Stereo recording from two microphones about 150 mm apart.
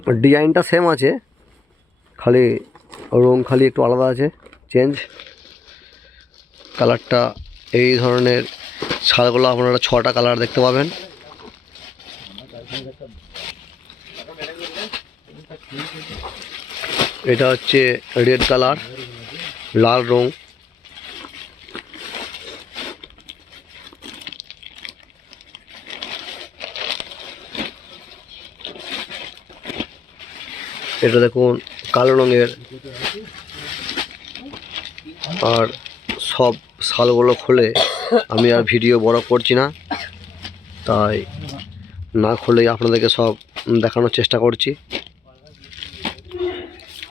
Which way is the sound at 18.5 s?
10° right (ahead or behind).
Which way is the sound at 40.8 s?
10° left (ahead or behind).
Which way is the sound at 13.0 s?
40° left (ahead or behind).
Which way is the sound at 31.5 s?
10° left (ahead or behind).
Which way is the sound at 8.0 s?
10° left (ahead or behind).